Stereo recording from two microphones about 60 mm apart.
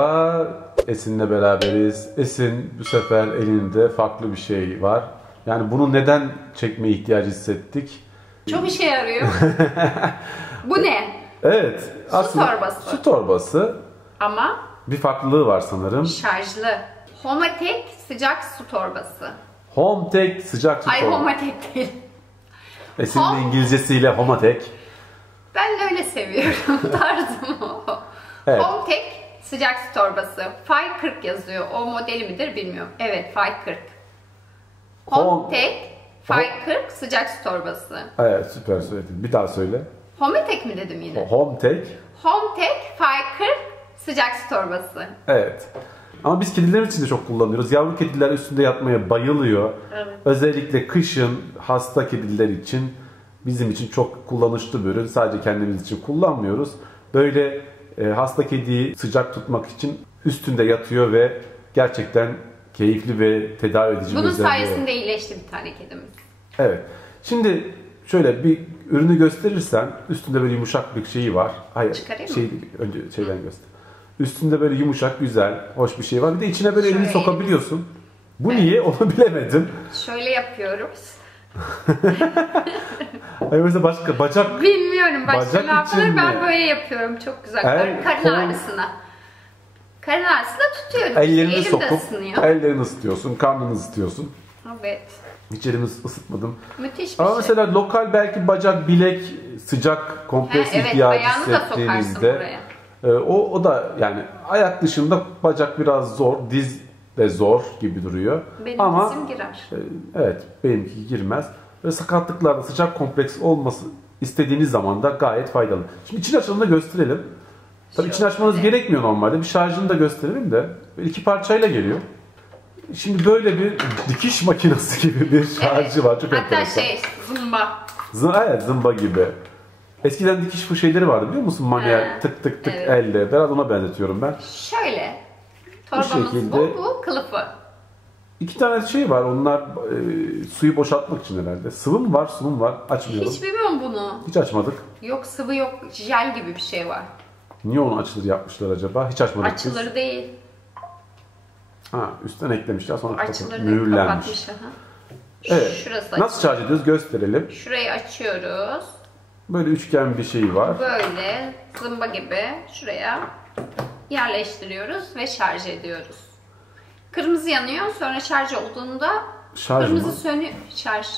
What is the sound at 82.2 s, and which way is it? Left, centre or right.
Speech, centre.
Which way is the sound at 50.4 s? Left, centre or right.
Left.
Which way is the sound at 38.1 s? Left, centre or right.
Left.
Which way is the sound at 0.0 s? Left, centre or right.
Centre.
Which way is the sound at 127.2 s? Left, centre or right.
Centre.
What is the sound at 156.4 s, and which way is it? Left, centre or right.
A man's voice, left.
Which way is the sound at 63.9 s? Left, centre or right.
Left.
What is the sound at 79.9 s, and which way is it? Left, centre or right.
A woman's voice, centre.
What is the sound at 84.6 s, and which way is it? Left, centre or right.
A woman's voice, centre.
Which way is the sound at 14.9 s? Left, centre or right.
Left.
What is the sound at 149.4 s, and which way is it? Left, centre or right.
A woman's voice, centre.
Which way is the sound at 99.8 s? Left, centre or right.
Left.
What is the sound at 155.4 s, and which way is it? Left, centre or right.
A woman's voice, centre.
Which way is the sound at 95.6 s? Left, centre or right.
Centre.